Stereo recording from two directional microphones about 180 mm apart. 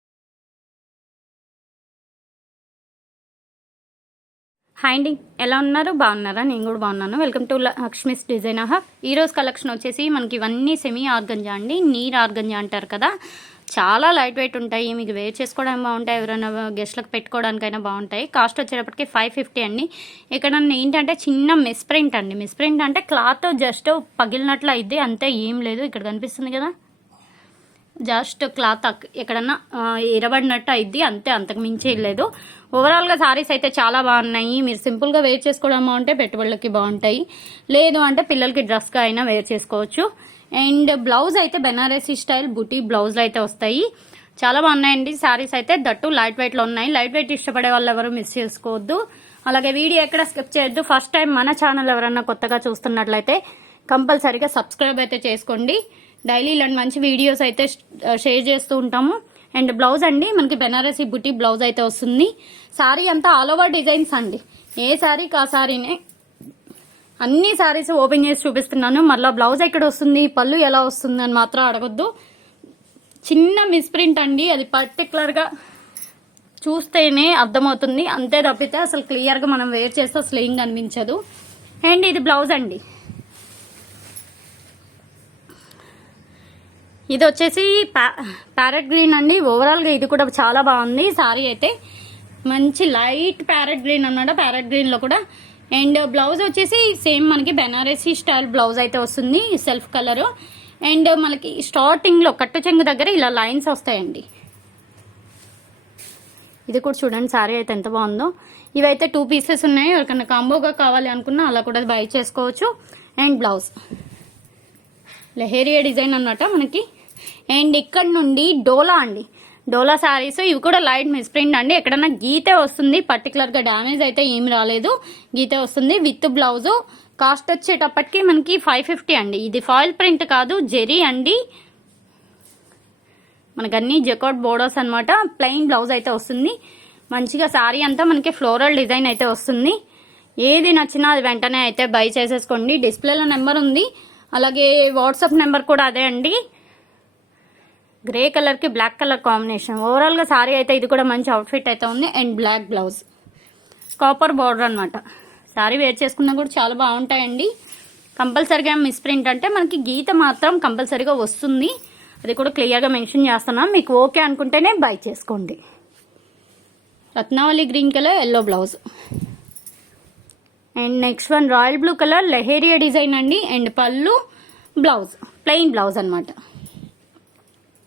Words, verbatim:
Hi అండి, ఎలా ఉన్నారు? బాగున్నారా? నేను కూడా బాగున్నాను. Welcome to Lakshmi's designer hub. ఈరోజు కలెక్షన్ వచ్చేసి మనకి ఇవన్నీ సెమీ ఆర్గంజా అండి. నీర్ ఆర్గంజా అంటారు కదా, చాలా లైట్ వెయిట్ ఉంటాయి. మీకు వేర్ చేసుకోవడానికి బాగుంటాయి, ఎవరైనా గెస్ట్లకు పెట్టుకోవడానికైనా బాగుంటాయి. కాస్ట్ వచ్చేటప్పటికి ఫైవ్ ఫిఫ్టీ అండి. ఇక్కడ ఏంటంటే చిన్న మిస్ప్రింట్ అండి. మిస్ప్రింట్ అంటే క్లాత్ జస్ట్ పగిలినట్లు అయింది, అంతే, ఏం లేదు. ఇక్కడ కనిపిస్తుంది కదా, జస్ట్ క్లాత్ ఎక్కడన్నా ఎరబడినట్టు అయింది, అంతే, అంతకు మించి లేదు. ఓవరాల్గా సారీస్ అయితే చాలా బాగున్నాయి. మీరు సింపుల్గా వేర్ చేసుకోవడం బాగుంటే పెట్టుబడులకి బాగుంటాయి, లేదు అంటే పిల్లలకి డ్రెస్గా అయినా వేర్ చేసుకోవచ్చు. అండ్ బ్లౌజ్ అయితే బెనారసీ స్టైల్ బుటీ బ్లౌజ్లు అయితే వస్తాయి. చాలా బాగున్నాయండి సారీస్ అయితే, దట్టు లైట్ వెయిట్లో ఉన్నాయి. లైట్ వెయిట్ ఇష్టపడే వాళ్ళు ఎవరు మిస్ చేసుకోవద్దు. అలాగే వీడియో ఎక్కడ స్కిప్ చేయొద్దు. ఫస్ట్ టైం మన ఛానల్ ఎవరన్నా కొత్తగా చూస్తున్నట్లయితే కంపల్సరీగా సబ్స్క్రైబ్ అయితే చేసుకోండి. డైలీ ఇలాంటి మంచి వీడియోస్ అయితే షేర్ చేస్తూ ఉంటాము. అండ్ బ్లౌజ్ అండి మనకి బెనారసీ బుటీ బ్లౌజ్ అయితే వస్తుంది. సారీ అంతా ఆల్ ఓవర్ డిజైన్స్ అండి, ఏ సారీకి ఆ సారీనే. అన్ని సారీస్ ఓపెన్ చేసి చూపిస్తున్నాను. మళ్ళీ బ్లౌజ్ ఎక్కడ వస్తుంది, పళ్ళు ఎలా వస్తుంది అని మాత్రం అడగొద్దు. చిన్న మిస్ప్రింట్ అండి, అది పర్టికులర్గా చూస్తేనే అర్థమవుతుంది, అంతే తప్పితే అసలు క్లియర్గా మనం వేర్ చేస్తే అసలు ఏం కనిపించదు. అండ్ ఇది బ్లౌజ్ అండి. ఇది వచ్చేసి ప్యారెట్ గ్రీన్ అండి. ఓవరాల్గా ఇది కూడా చాలా బాగుంది. సారీ అయితే మంచి లైట్ ప్యారెట్ గ్రీన్ అన్నమాట, ప్యారెట్ గ్రీన్లో కూడా. అండ్ బ్లౌజ్ వచ్చేసి సేమ్ మనకి బెనారసీ స్టైల్ బ్లౌజ్ అయితే వస్తుంది, సెల్ఫ్ కలరు. అండ్ మనకి స్టార్టింగ్లో కట్టు చెంగు దగ్గర ఇలా లైన్స్ వస్తాయండి. ఇది కూడా చూడండి, సారీ అయితే ఎంత బాగుందో. ఇవైతే టూ పీసెస్ ఉన్నాయి, ఎవరికైనా కాంబోగా కావాలి అనుకున్నా అలా కూడా బై చేసుకోవచ్చు. అండ్ బ్లౌజ్ లెహేరియా డిజైన్ అన్నమాట మనకి. అండ్ ఇక్కడ నుండి డోలా అండి, డోలా శారీస్ ఇవి కూడా లైట్ మిస్ప్రింట్ అండి. ఎక్కడన్నా గీతే వస్తుంది, పర్టికులర్గా డ్యామేజ్ అయితే ఏమి రాలేదు, గీతే వస్తుంది విత్ బ్లౌజు. కాస్ట్ వచ్చేటప్పటికి మనకి ఫైవ్ ఫిఫ్టీ అండి. ఇది ఫాయిల్ ప్రింట్ కాదు, జెరీ అండి. మనకు అన్ని జకాట్ బోర్డర్స్ అనమాట. ప్లెయిన్ బ్లౌజ్ అయితే వస్తుంది. మంచిగా శారీ అంతా మనకి ఫ్లోరల్ డిజైన్ అయితే వస్తుంది. ఏది నచ్చినా అది వెంటనే అయితే బై చేసేసుకోండి. డిస్ప్లేలో నెంబర్ ఉంది, అలాగే వాట్సాప్ నెంబర్ కూడా అదే అండి. గ్రే కలర్కి బ్లాక్ కలర్ కాంబినేషన్. ఓవరాల్గా సారీ అయితే ఇది కూడా మంచి అవుట్ఫిట్ అయితే ఉంది. And black blouse, copper border అనమాట. సారీ వేర్ చేసుకున్నా కూడా చాలా బాగుంటాయండి. కంపల్సరీగా మిస్ప్రింట్ అంటే మనకి గీత మాత్రం కంపల్సరీగా వస్తుంది, అది కూడా క్లియర్గా మెన్షన్ చేస్తున్నాం. మీకు ఓకే అనుకుంటేనే బై చేసుకోండి. రత్నావళి green colour yellow blouse. And next one royal blue colour leheriya design అండి. అండ్ పళ్ళు బ్లౌజ్ ప్లెయిన్ బ్లౌజ్ అనమాట.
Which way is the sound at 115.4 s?
35° right (ahead or behind).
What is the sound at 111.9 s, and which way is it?
Speech, 25° right (ahead or behind).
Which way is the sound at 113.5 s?
30° right (ahead or behind).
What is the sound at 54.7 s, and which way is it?
A woman's voice, 35° right (ahead or behind).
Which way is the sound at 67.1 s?
25° right (ahead or behind).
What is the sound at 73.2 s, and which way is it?
A woman's voice, 40° right (ahead or behind).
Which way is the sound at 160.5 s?
Centre (ahead or behind).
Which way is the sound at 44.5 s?
Centre (ahead or behind).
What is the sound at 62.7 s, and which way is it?
A woman's voice, 20° right (ahead or behind).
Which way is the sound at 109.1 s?
30° right (ahead or behind).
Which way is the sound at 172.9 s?
30° right (ahead or behind).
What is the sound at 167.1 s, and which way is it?
A woman's voice, 35° right (ahead or behind).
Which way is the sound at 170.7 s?
15° right (ahead or behind).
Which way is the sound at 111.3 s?
45° right (ahead or behind).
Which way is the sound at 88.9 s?
20° right (ahead or behind).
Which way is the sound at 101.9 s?
10° right (ahead or behind).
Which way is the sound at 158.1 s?
5° right (ahead or behind).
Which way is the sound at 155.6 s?
10° right (ahead or behind).